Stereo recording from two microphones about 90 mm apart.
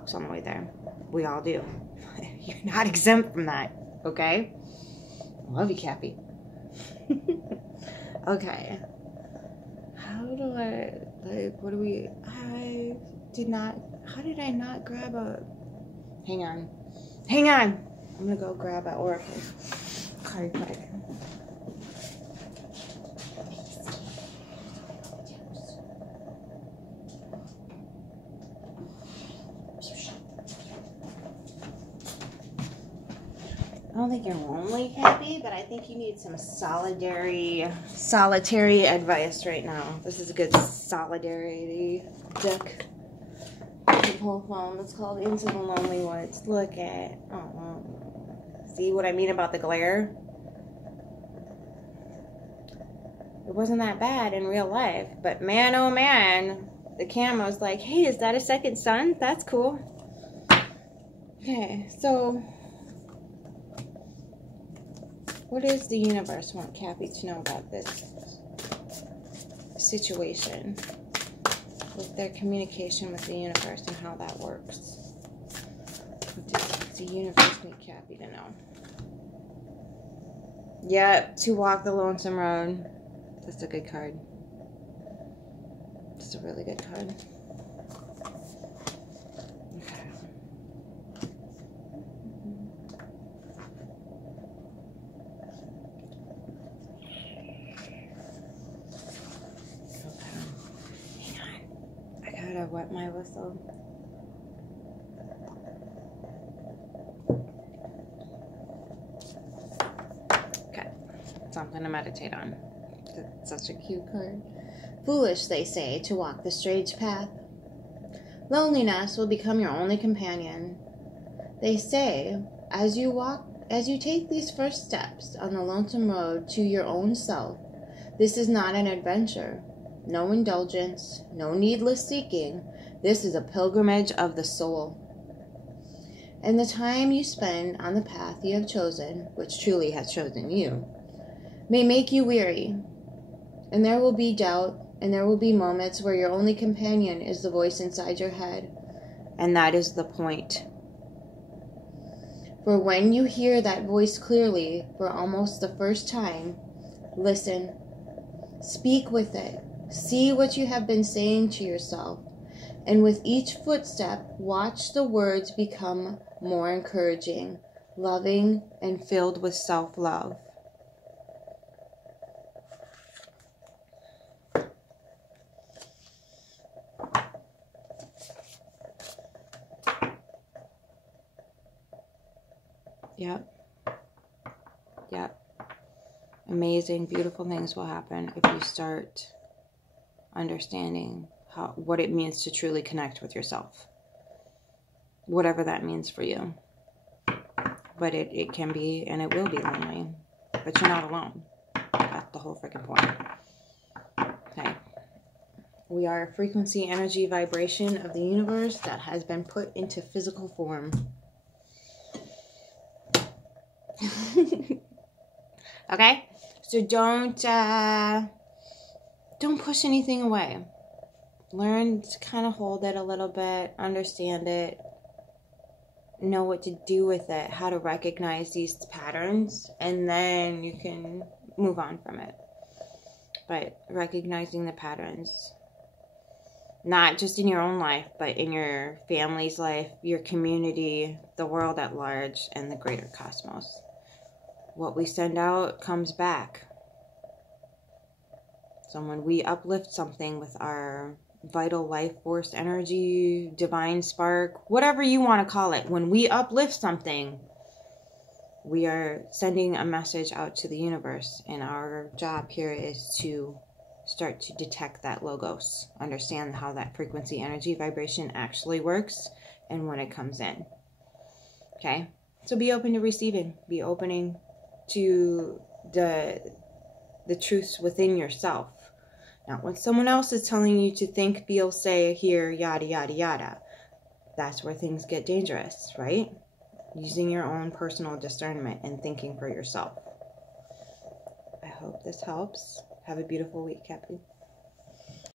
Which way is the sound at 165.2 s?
Centre (ahead or behind).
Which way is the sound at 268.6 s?
15° left (ahead or behind).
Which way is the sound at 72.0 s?
20° left (ahead or behind).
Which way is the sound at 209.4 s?
35° left (ahead or behind).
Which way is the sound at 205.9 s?
20° left (ahead or behind).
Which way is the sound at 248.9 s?
20° left (ahead or behind).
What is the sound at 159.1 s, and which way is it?
Speech, centre (ahead or behind).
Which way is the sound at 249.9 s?
20° left (ahead or behind).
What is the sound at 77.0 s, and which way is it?
Speech, 25° left (ahead or behind).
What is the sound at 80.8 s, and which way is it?
Speech, 30° left (ahead or behind).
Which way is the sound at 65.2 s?
25° left (ahead or behind).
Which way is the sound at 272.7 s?
20° left (ahead or behind).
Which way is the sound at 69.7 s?
20° left (ahead or behind).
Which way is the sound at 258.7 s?
25° left (ahead or behind).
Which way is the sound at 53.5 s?
15° left (ahead or behind).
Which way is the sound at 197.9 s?
20° left (ahead or behind).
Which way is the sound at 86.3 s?
Centre (ahead or behind).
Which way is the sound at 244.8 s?
20° left (ahead or behind).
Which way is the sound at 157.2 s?
30° right (ahead or behind).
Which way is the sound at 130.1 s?
5° right (ahead or behind).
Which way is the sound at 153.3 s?
Centre (ahead or behind).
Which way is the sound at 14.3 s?
15° left (ahead or behind).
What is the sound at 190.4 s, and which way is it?
Speech, 20° left (ahead or behind).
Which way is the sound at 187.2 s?
25° left (ahead or behind).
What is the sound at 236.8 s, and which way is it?
A woman's voice, 20° left (ahead or behind).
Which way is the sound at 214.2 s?
30° right (ahead or behind).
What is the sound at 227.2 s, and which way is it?
A woman's voice, 25° left (ahead or behind).